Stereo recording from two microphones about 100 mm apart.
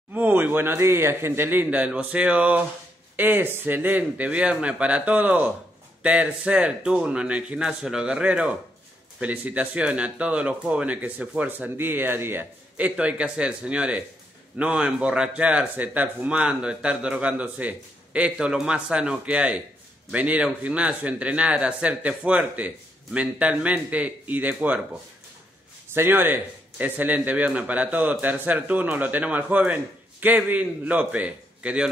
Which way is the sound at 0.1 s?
20° right (ahead or behind).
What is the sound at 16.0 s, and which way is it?
Speech, 15° right (ahead or behind).